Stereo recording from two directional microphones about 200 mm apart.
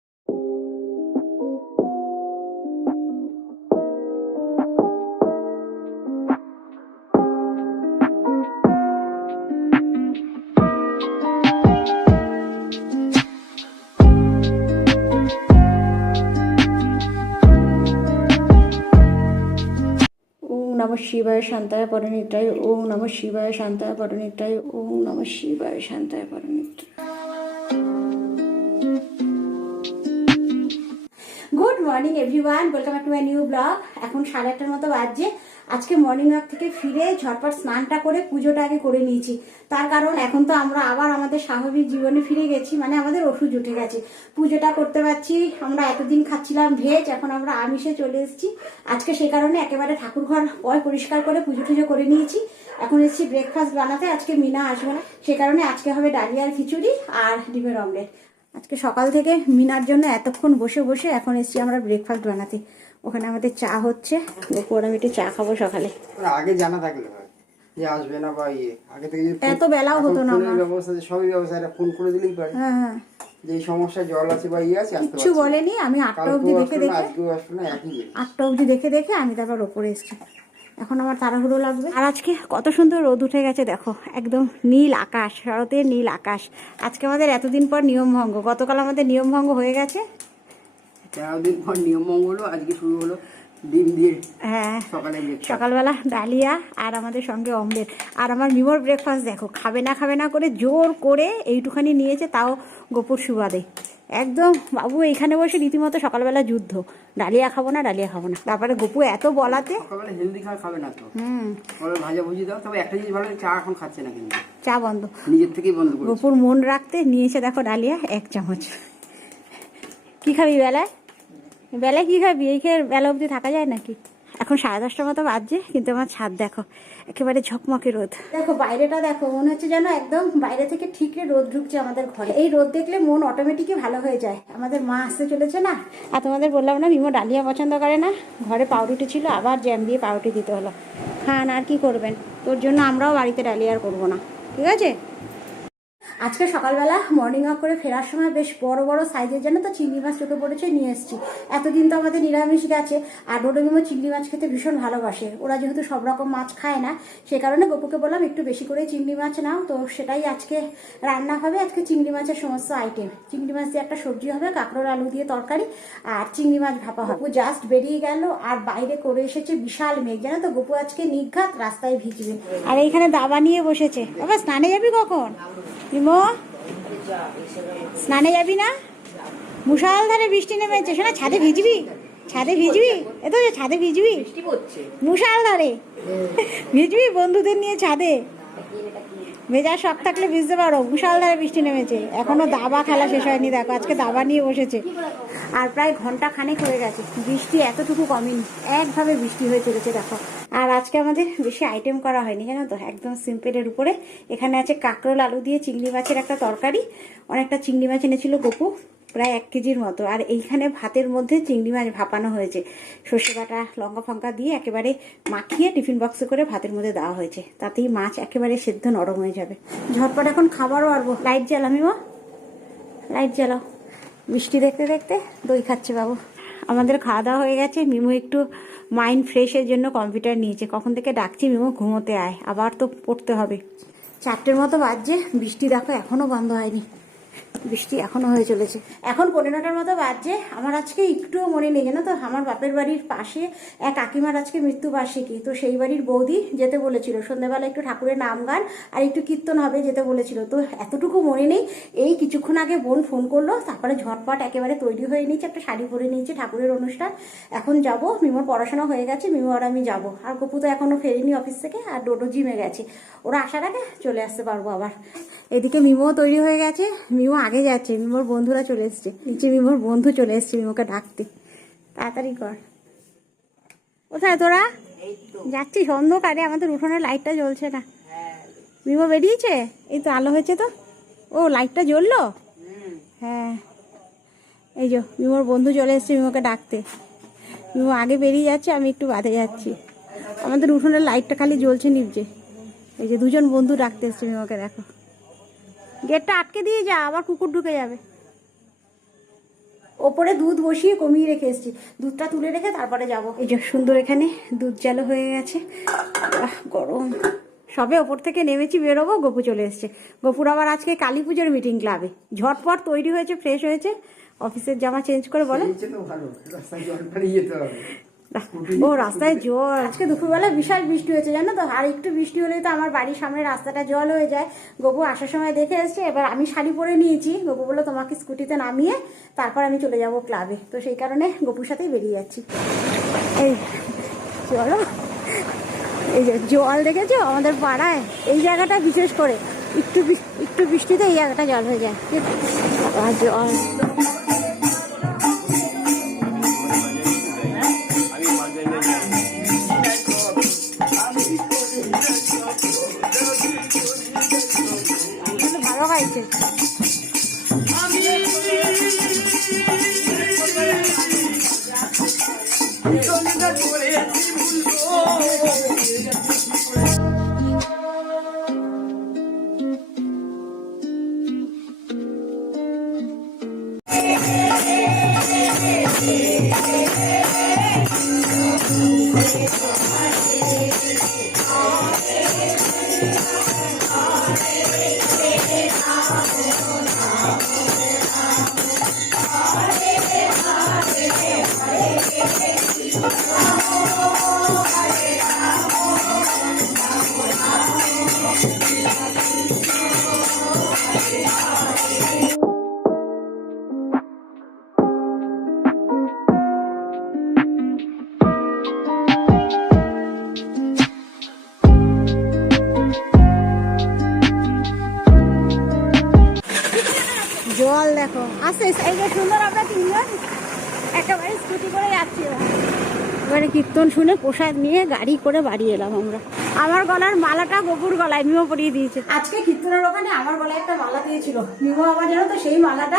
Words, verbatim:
नमः शिवाय शांताय परनिष्ठाय ओम नमः शिवाय शांताय परनिष्ठाय ओम नमः शिवाय शांताय परनिष्ठाय। Good morning everyone, welcome back to my new blog. এখন সাড়ে আটটার মতো বাজছে। আজকে মর্নিং ওয়াক থেকে ফিরে ঝটপট স্নানটা করে পুজোটা আগে করে নিয়েছি। তার কারণ এখন তো আমরা আবার আমাদের স্বাভাবিক জীবনে ফিরে গেছি, মানে আমাদের ওষুধ উঠে গেছে, পুজোটা করতে পারছি। আমরা এতদিন খাচ্ছিলাম ভেজ, এখন আমরা আমিষে চলে এসেছি। আজকে সেই কারণে একেবারে ঠাকুর ঘর পয় পরিষ্কার করে পুজো টুজো করে নিয়েছি। এখন এসেছি ব্রেকফাস্ট বানাতে। আজকে মিনা আসবে না, সে কারণে আজকে হবে ডালিয়ার খিচুড়ি আর ডিমের অমলেট। আজকে সকাল থেকে মিনার জন্য এতক্ষণ বসে বসে এখন এসেছি আমরা ব্রেকফাস্ট বানাতে। ওখানে আমাদের চা হচ্ছে, ওপর আমি একটু চা খাবো সকালে। আগে জানা থাকলে যে আসবে না বা ইয়ে আগে থেকে এত বেলাও হতো না, আমার ব্যবস্থা সবই ব্যবস্থা এটা ফোন করে দিলেই পারে। হ্যাঁ হ্যাঁ, যে সমস্যা জল আছে বা ইয়ে আছে কিছু বলেনি। আমি আটটা অবধি দেখে দেখে আটটা অবধি দেখে দেখে আমি তারপর ওপরে এসেছি। এখন আমার তাড়াহুড়ো লাগবে। আর আজকে কত সুন্দর রোদ উঠে গেছে, দেখো একদম নীল আকাশ, শরতের নীল আকাশ। আজকে আমাদের এতদিন পর নিয়ম ভঙ্গ, গতকাল আমাদের নিয়ম ভঙ্গ হয়ে গেছে। তেরোদিন পর নিয়ম ভঙ্গ হলো, আজকে শুরু হলো ডিম দিয়ে। হ্যাঁ, সকালে সকালবেলা ডালিয়া আর আমাদের সঙ্গে অমলেট। আর আমার মিমোর ব্রেকফাস্ট দেখো, খাবে না খাবে না করে জোর করে এইটুখানি নিয়েছে, তাও গোপুর সুবাদে। একদম বাবু এইখানে বসে রীতিমতো সকালবেলা যুদ্ধ, ডালিয়া খাবো না ডালিয়া খাবো না। তারপরে গপু এত বলাতে সকালবেলা হেলদি খাবার খাবে না তো। হুম, ভাজা ভুজি দাও। তবে একটা জিনিস ভালো, চা এখন খাচ্ছে না, কিন্তু চা বন্ধ, নিজের থেকেই বন্ধ করে। গপুর মন রাখতে নিয়েছে দেখো ডালিয়া এক চামচ। কি খাবি বেলায়? বেলায় কি খাবি? এই খেয়ে বেলা অবধি থাকা যায় নাকি? এখন সাড়ে দশটার মতো বাজছে, কিন্তু আমার ছাদ দেখো একেবারে ঝকমকে রোদ। দেখো বাইরেটা দেখো, মনে হচ্ছে যেন একদম বাইরে থেকে ঠিকরে রোদ ঢুকছে আমাদের ঘরে। এই রোদ দেখলে মন অটোমেটিকই ভালো হয়ে যায়। আমাদের মা আসতে চলেছে না। আর তোমাদের বললাম না মিমো ডালিয়া পছন্দ করে না, ঘরে পাউরুটি ছিল, আবার জ্যাম দিয়ে পাউরুটি দিতে হলো। খান আর কি করবেন, তোর জন্য আমরাও বাড়িতে ডালিয়া আর করবো না, ঠিক আছে? আজকে সকালবেলা মর্নিং ওয়াক করে ফেরার সময় বেশ বড় বড় সাইজের জন্য তো চিংড়ি মাছ চোখে পড়েছে, নিয়ে এসেছি। এতদিন তো আমাদের নিরামিষ গেছে, আর ডোডোমিমো চিংড়ি মাছ খেতে ভীষণ ভালোবাসে। ওরা যেহেতু সব রকম মাছ খায় না, সে কারণে গপুকে বললাম একটু বেশি করে চিংড়ি মাছ নাও। তো সেটাই আজকে রান্না হবে। আজকে চিংড়ি মাছের সমস্ত আইটেম, চিংড়ি মাছ দিয়ে একটা সবজি হবে, কাঁকড়োর আলু দিয়ে তরকারি, আর চিংড়ি মাছ ভাপা হবে। গপু জাস্ট বেরিয়ে গেল, আর বাইরে করে এসেছে বিশাল মেঘ, জানো তো? গপু আজকে নিঘাত রাস্তায় ভিজবে। আর এইখানে দাবা নিয়ে বসেছে। বাবা স্নানে যাবি কখন? মিমো স্নানে যাবি না? মুষলধারে বৃষ্টি নেমেছে, শোনা ছাদে ভিজবি, ছাদে ভিজবি, এ তো ছাদে ভিজবি, মুষলধারে ভিজবি বন্ধুদের নিয়ে ছাদে। ভেজার শখ থাকলে ভিজতে পারো, মুষলধারে বৃষ্টি নেমেছে। এখনো দাবা খেলা শেষ হয়নি, দেখো আজকে দাবা নিয়ে বসেছে। আর প্রায় ঘন্টা খানেক হয়ে গেছে, বৃষ্টি এতটুকু কমেনি, একভাবে বৃষ্টি হয়ে চলেছে দেখো। আর আজকে আমাদের বেশি আইটেম করা হয়নি, জানো তো? একদম সিম্পলের উপরে। এখানে আছে কাঁকরোল আলু দিয়ে চিংড়ি মাছের একটা তরকারি, অনেকটা চিংড়ি মাছ এনেছিল গপু, প্রায় এক কেজির মতো। আর এইখানে ভাতের মধ্যে চিংড়ি মাছ ভাপানো হয়েছে, সর্ষে বাটা লঙ্কা ফঙ্কা দিয়ে একেবারে মাখিয়ে টিফিন বক্সে করে ভাতের মধ্যে দেওয়া হয়েছে। তাতেই মাছ একেবারে সেদ্ধ নরম হয়ে যাবে। ঝটপট এখন খাবারও আরবো। লাইট জ্বালামিও লাইট জ্বালাও। মিষ্টি দেখতে দেখতে দই খাচ্ছে বাবু। আমাদের খাওয়া দাওয়া হয়ে গেছে। মিমু একটু মাইন্ড ফ্রেশের জন্য কম্পিউটার নিয়েছে। কখন থেকে ডাকছি মিমু ঘুমোতে আয়, আবার তো পড়তে হবে। চারটের মতো বাজছে, বৃষ্টি দেখো এখনও বন্ধ হয়নি, বৃষ্টি এখনও হয়ে চলেছে। এখন পনেরোটার মতো বাজছে। আমার আজকে একটুও মনে নেই জানো তো, আমার বাপের বাড়ির পাশে এক কাকিমার আজকে মৃত্যুবার্ষিকী। তো সেই বাড়ির বৌদি যেতে বলেছিল, সন্ধ্যাবেলা একটু ঠাকুরের নাম গান আর একটু কীর্তন হবে যেতে বলেছিল। তো এতটুকু মনে নেই। এই কিছুক্ষণ আগে বোন ফোন করলো, তারপরে ঝটপট একেবারে তৈরি হয়ে নিয়েছে, একটা শাড়ি পরে নিয়েছে, ঠাকুরের অনুষ্ঠান। এখন যাব, মিমোর পড়াশোনা হয়ে গেছে, মিমো আর আমি যাবো। আর কপু তো এখনও ফেরেনি অফিস থেকে, আর ডোডো জিমে গেছে। ওরা আসার আগে চলে আসতে পারবো আবার। এদিকে মিমো তৈরি হয়ে গেছে, মিমো আগে যাচ্ছে, মিমোর বন্ধুরা চলে এসছে নিচে, মিমোর বন্ধু চলে এসছে মিমোকে ডাকতে। তাড়াতাড়ি কর। কোথায় তোরা যাচ্ছিস অন্ধকারে? আমাদের উঠোনের লাইটটা জ্বলছে না। মিমো বেরিয়েছে, এই তো আলো হয়েছে তো। ও লাইটটা জ্বললো, হ্যাঁ। এই যে মিমোর বন্ধু চলে এসছে মিমোকে ডাকতে। মিমো আগে বেরিয়ে যাচ্ছে, আমি একটু বাদে যাচ্ছি। আমাদের উঠোনের লাইটটা খালি জ্বলছে নিভছে। এই যে দুজন বন্ধু ডাকতে এসছে মিমোকে, দেখো। গেটটা আটকে দিয়ে যা, আবার কুকুর ঢুকে যাবে। ওপরে দুধ বসিয়ে কমিয়ে রেখে এসেছি, দুধটা তুলে রেখে তারপরে যাব। এই যে সুন্দর এখানে দুধ জালো হয়ে গেছে, গরম। সবে ওপর থেকে নেমেছি, বেরোবো, গপু চলে এসছে। গপুর আবার আজকে কালী পুজোর মিটিং ক্লাবে। ঝটপট তৈরি হয়েছে, ফ্রেশ হয়েছে, অফিসের জামা চেঞ্জ করে। বলো ও রাস্তায় জল। আজকে দুপুরবেলা বিশাল বৃষ্টি হয়েছে জানো তো। আর একটু বৃষ্টি হলেই তো আমার বাড়ির সামনে রাস্তাটা জল হয়ে যায়। গপু আসার সময় দেখে এসছে। এবার আমি শাড়ি পরে নিয়েছি। গপু বললো তোমাকে স্কুটিতে নামিয়ে তারপর আমি চলে যাব ক্লাবে। তো সেই কারণে গপুর সাথেই বেরিয়ে যাচ্ছি। এই চলো, এই যে জল দেখেছো আমাদের পাড়ায়, এই জায়গাটা বিশেষ করে একটু একটু বৃষ্টিতে এই জায়গাটা জল হয়ে যায়। জল ভালো খাইছে। জল দেখো আসছে। এই যে সুন্দর আমরা তিনজন একেবারে স্কুটি করে যাচ্ছি। এবারে কীর্তন শুনে প্রসাদ নিয়ে গাড়ি করে বাড়ি এলাম আমরা। আমার গলার মালাটা গপুর গলায় মিমো পরিয়ে দিয়েছে। আজকে কীর্তনের ওখানে আমার গলায় একটা মালা দিয়েছিল মিমো। আবার জানো তো সেই মালাটা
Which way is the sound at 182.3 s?
5° left (ahead or behind).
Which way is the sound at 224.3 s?
20° left (ahead or behind).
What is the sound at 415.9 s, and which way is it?
Music, centre (ahead or behind).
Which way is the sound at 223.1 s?
10° left (ahead or behind).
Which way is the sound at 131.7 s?
5° left (ahead or behind).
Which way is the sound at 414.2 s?
Centre (ahead or behind).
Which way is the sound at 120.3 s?
5° left (ahead or behind).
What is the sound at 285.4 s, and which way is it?
A woman's voice, 5° left (ahead or behind).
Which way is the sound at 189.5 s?
5° left (ahead or behind).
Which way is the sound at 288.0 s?
25° left (ahead or behind).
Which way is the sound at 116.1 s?
15° left (ahead or behind).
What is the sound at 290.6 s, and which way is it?
A woman's voice, 10° left (ahead or behind).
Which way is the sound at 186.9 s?
5° left (ahead or behind).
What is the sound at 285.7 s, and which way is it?
Speech, 25° left (ahead or behind).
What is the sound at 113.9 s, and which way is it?
A woman's voice, 10° left (ahead or behind).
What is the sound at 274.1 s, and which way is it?
A woman's voice, 10° left (ahead or behind).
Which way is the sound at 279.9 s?
25° left (ahead or behind).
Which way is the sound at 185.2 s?
5° left (ahead or behind).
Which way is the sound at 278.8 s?
10° left (ahead or behind).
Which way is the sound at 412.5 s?
Centre (ahead or behind).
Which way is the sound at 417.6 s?
20° left (ahead or behind).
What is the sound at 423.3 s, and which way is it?
Speech, 10° left (ahead or behind).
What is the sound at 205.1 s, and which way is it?
Speech, 10° left (ahead or behind).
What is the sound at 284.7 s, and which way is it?
Speech, 25° left (ahead or behind).